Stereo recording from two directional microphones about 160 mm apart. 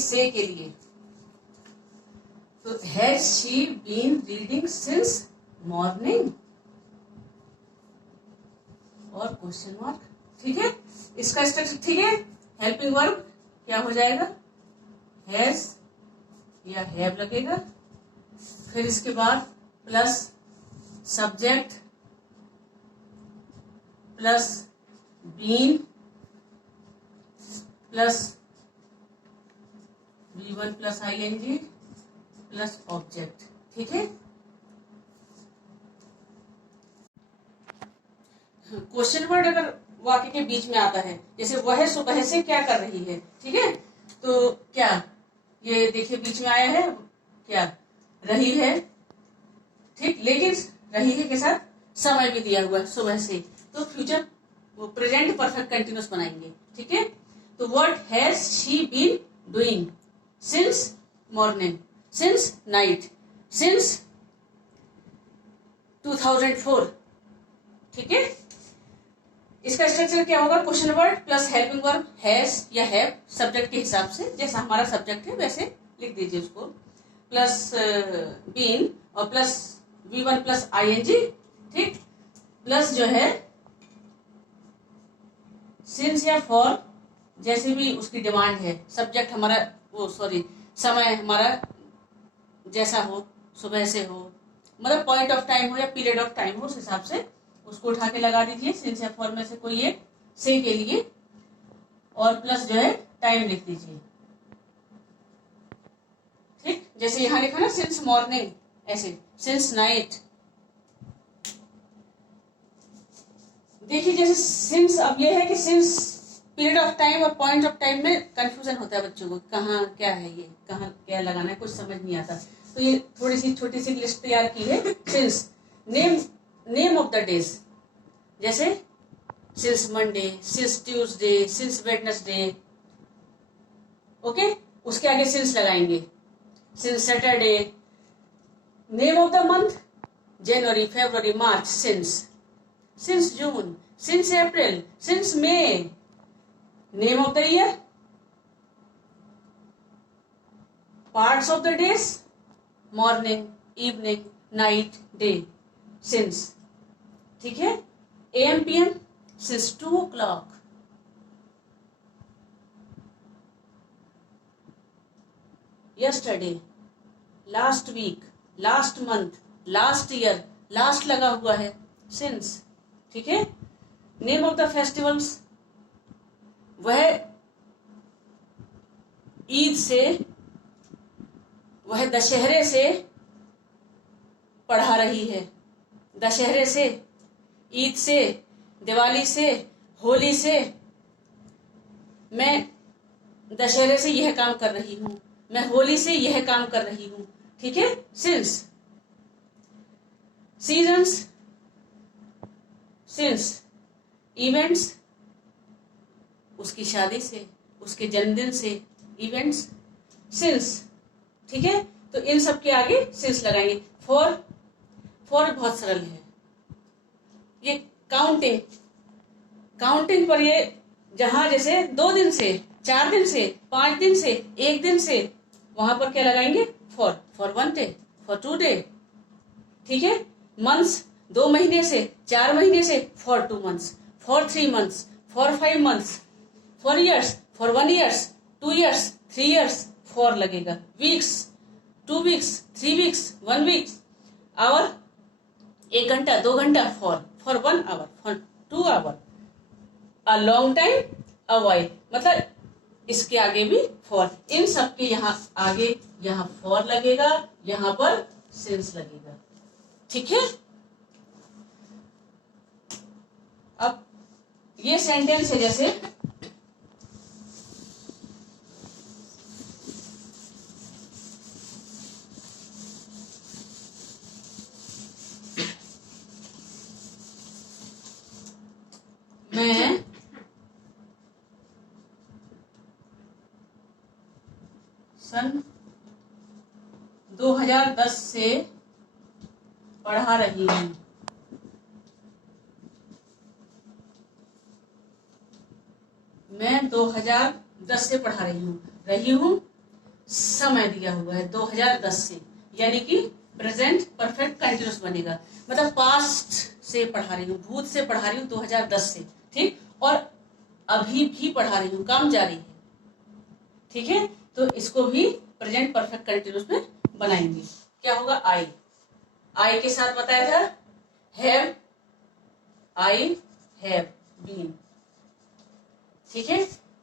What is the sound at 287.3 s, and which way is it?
A woman's voice, 25° left (ahead or behind).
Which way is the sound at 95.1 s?
30° left (ahead or behind).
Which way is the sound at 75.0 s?
15° left (ahead or behind).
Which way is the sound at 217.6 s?
35° left (ahead or behind).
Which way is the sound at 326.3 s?
25° left (ahead or behind).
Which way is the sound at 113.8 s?
25° left (ahead or behind).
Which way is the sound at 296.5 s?
20° left (ahead or behind).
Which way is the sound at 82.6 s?
20° left (ahead or behind).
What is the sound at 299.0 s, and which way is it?
A woman's voice, 25° left (ahead or behind).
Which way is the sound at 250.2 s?
30° left (ahead or behind).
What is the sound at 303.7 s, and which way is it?
A woman's voice, 30° left (ahead or behind).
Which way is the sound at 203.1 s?
30° left (ahead or behind).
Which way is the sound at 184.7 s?
30° left (ahead or behind).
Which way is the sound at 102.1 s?
20° left (ahead or behind).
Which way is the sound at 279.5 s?
25° left (ahead or behind).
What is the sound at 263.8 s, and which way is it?
A woman's voice, 30° left (ahead or behind).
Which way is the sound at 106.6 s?
25° left (ahead or behind).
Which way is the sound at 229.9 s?
30° left (ahead or behind).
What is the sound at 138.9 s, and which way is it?
A woman's voice, 20° left (ahead or behind).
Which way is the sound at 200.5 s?
30° left (ahead or behind).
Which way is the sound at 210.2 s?
30° left (ahead or behind).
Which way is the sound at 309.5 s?
30° left (ahead or behind).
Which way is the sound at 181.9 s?
35° left (ahead or behind).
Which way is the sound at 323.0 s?
25° left (ahead or behind).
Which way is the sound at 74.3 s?
25° left (ahead or behind).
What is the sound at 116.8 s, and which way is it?
A woman's voice, 25° left (ahead or behind).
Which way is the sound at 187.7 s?
30° left (ahead or behind).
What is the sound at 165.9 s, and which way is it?
A woman's voice, 30° left (ahead or behind).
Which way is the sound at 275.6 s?
30° left (ahead or behind).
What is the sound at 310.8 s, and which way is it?
A woman's voice, 30° left (ahead or behind).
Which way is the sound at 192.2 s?
35° left (ahead or behind).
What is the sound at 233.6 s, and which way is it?
A woman's voice, 35° left (ahead or behind).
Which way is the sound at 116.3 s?
25° left (ahead or behind).